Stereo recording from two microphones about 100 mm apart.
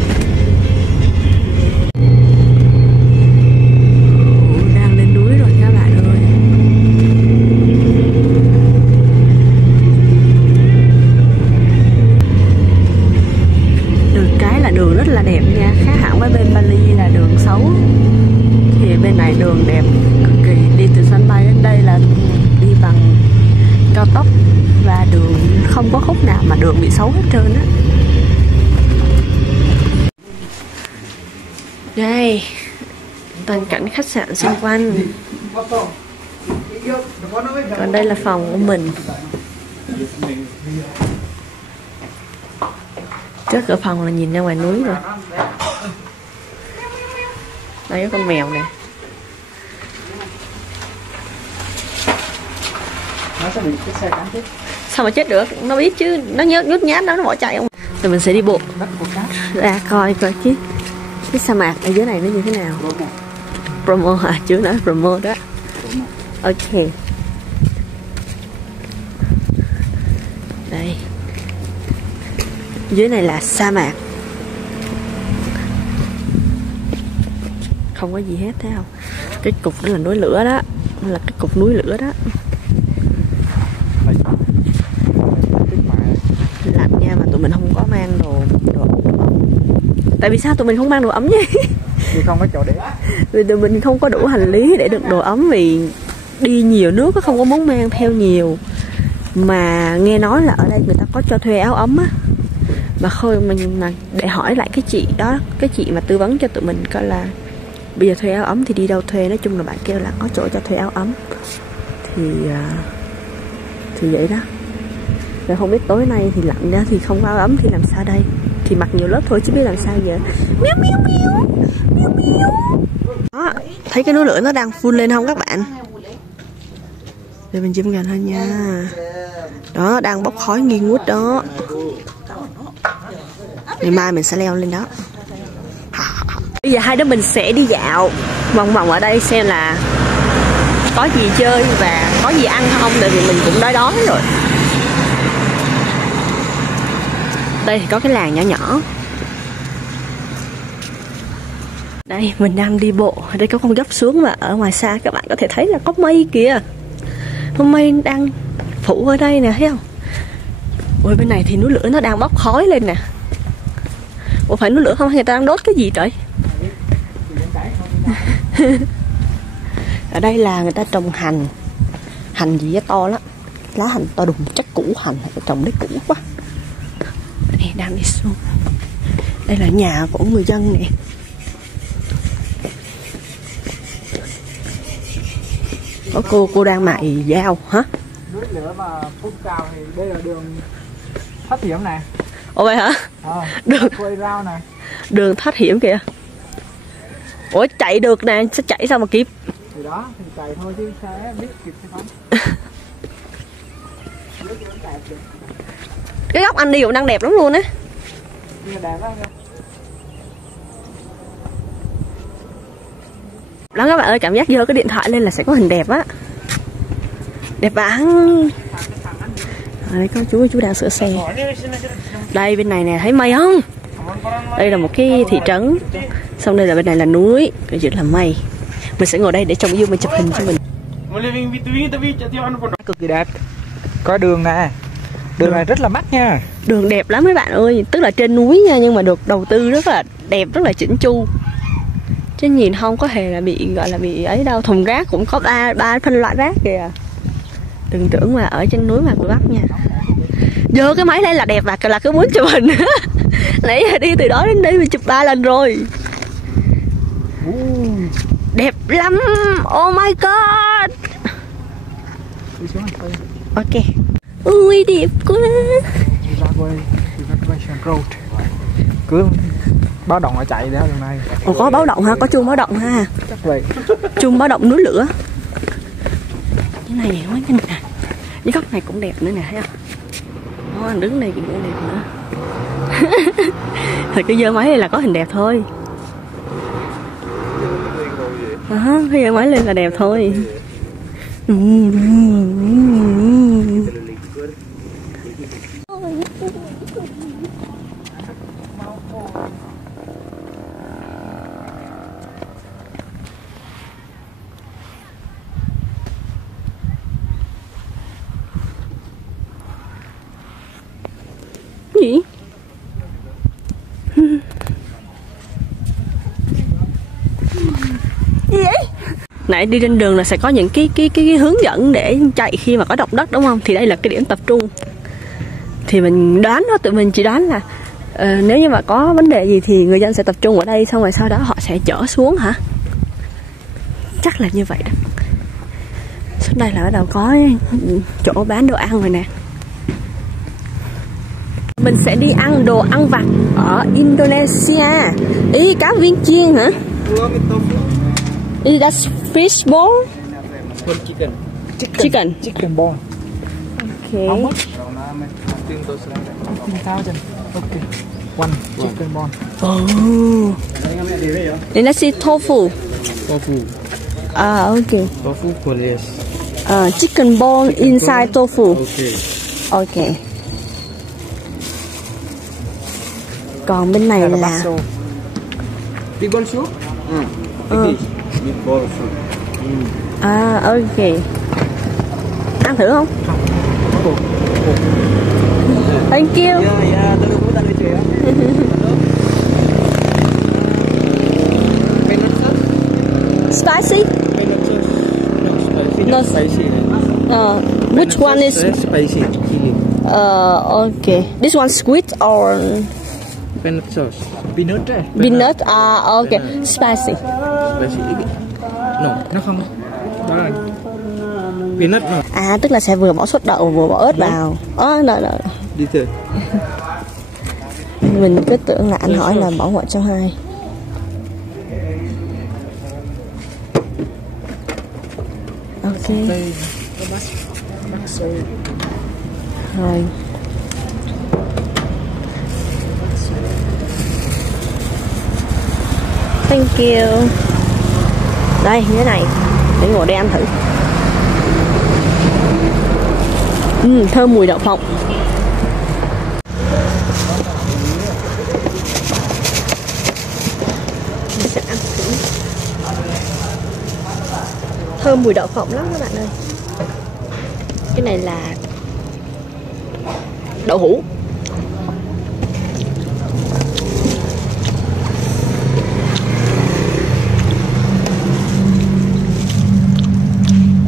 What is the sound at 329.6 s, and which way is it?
Speech, 30° left (ahead or behind).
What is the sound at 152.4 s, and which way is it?
A woman's voice, 30° right (ahead or behind).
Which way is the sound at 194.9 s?
10° left (ahead or behind).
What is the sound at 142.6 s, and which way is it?
A woman's voice, 10° right (ahead or behind).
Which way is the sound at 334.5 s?
Centre (ahead or behind).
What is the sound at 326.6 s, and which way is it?
A woman's voice, 15° left (ahead or behind).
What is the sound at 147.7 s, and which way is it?
Speech, centre (ahead or behind).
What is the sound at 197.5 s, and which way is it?
Speech, 5° left (ahead or behind).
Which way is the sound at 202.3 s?
5° left (ahead or behind).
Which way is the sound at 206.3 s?
15° left (ahead or behind).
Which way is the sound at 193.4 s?
10° right (ahead or behind).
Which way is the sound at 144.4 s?
15° left (ahead or behind).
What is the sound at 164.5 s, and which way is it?
Speech, 5° left (ahead or behind).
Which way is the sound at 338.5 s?
10° left (ahead or behind).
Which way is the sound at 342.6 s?
10° left (ahead or behind).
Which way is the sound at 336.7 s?
20° left (ahead or behind).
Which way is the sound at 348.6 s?
50° left (ahead or behind).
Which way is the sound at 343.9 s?
25° left (ahead or behind).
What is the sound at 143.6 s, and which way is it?
Speech, 15° left (ahead or behind).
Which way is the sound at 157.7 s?
5° right (ahead or behind).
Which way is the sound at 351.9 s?
85° left.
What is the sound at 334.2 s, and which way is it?
Speech, 25° right (ahead or behind).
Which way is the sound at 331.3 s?
5° left (ahead or behind).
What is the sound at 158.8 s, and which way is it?
Speech, 5° left (ahead or behind).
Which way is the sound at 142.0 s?
25° right (ahead or behind).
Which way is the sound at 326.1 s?
10° left (ahead or behind).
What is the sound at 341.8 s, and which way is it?
Speech, 20° left (ahead or behind).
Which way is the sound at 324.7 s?
5° left (ahead or behind).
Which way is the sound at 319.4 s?
5° right (ahead or behind).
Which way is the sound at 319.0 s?
25° right (ahead or behind).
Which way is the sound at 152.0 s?
15° right (ahead or behind).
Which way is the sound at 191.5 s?
Centre (ahead or behind).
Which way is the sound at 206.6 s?
5° left (ahead or behind).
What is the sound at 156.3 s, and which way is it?
Speech, 5° right (ahead or behind).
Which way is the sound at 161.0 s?
5° right (ahead or behind).